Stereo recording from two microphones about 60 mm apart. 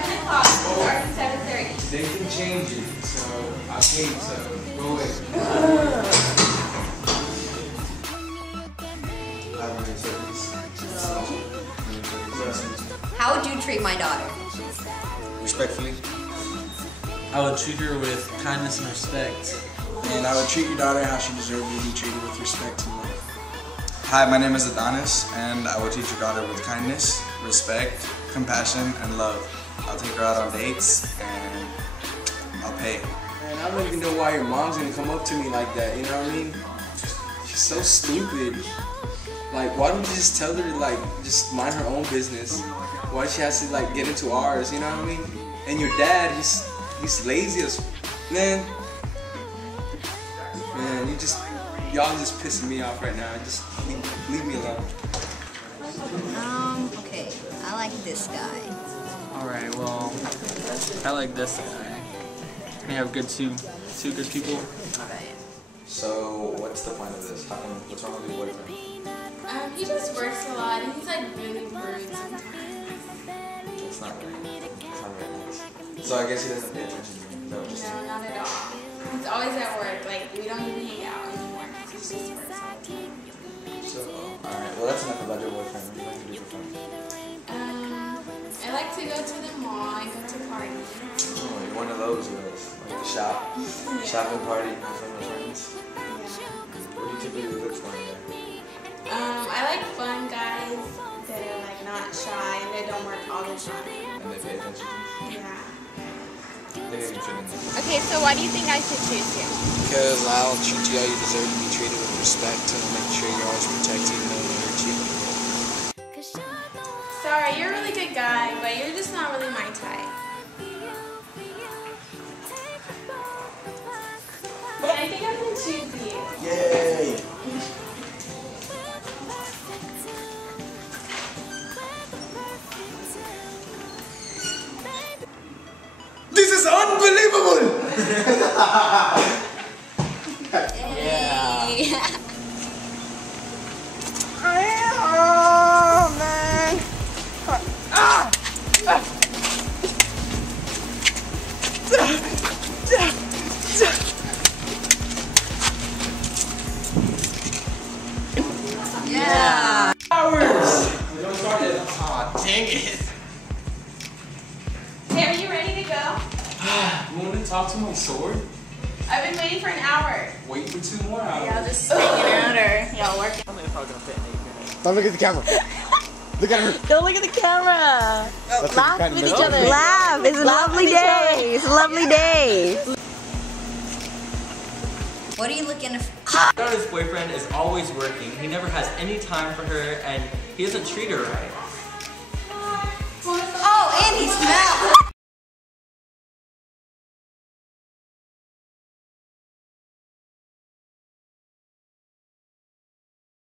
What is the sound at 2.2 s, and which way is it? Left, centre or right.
Speech, centre.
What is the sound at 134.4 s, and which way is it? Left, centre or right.
Music, centre.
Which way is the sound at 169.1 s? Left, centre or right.
Centre.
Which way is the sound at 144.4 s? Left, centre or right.
Centre.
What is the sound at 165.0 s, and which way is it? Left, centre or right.
Music, centre.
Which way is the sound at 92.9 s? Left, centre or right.
Centre.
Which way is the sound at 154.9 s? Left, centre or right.
Centre.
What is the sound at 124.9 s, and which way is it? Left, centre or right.
Music, centre.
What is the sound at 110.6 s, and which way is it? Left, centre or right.
Speech, centre.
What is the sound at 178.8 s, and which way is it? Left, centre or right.
A woman's voice, left.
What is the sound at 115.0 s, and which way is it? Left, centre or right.
Vacuum cleaner, left.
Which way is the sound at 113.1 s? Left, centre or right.
Centre.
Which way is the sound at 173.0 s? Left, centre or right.
Centre.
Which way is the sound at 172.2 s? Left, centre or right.
Right.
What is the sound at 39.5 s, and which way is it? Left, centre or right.
Speech, centre.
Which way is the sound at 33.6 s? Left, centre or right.
Centre.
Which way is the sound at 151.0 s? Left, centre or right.
Centre.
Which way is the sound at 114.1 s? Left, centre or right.
Left.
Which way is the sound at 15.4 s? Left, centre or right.
Centre.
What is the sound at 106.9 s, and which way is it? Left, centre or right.
Speech, centre.